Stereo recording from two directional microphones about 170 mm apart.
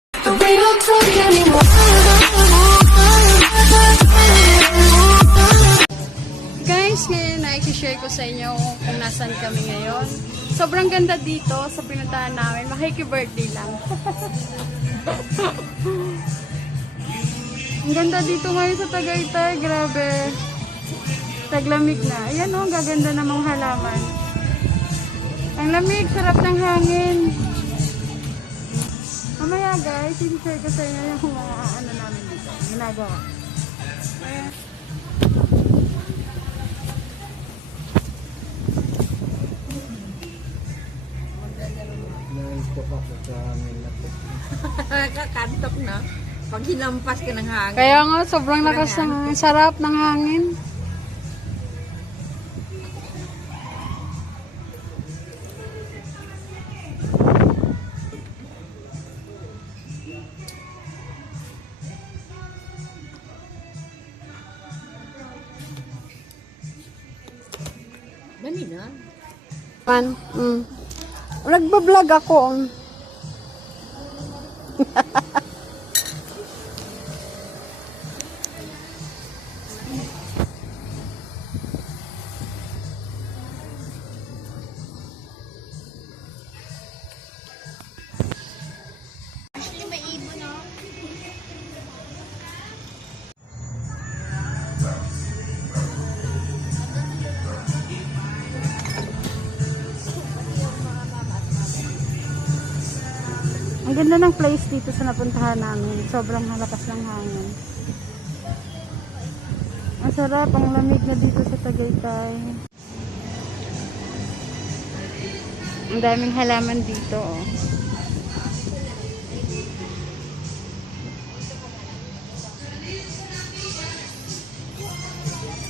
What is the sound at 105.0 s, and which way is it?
Speech, 10° right (ahead or behind).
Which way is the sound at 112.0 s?
25° right (ahead or behind).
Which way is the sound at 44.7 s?
5° left (ahead or behind).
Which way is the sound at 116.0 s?
5° right (ahead or behind).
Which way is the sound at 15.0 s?
Centre (ahead or behind).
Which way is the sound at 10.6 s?
5° right (ahead or behind).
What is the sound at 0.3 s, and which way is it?
Music, centre (ahead or behind).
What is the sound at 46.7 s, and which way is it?
A woman's voice, centre (ahead or behind).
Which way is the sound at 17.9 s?
10° right (ahead or behind).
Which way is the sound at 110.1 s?
25° right (ahead or behind).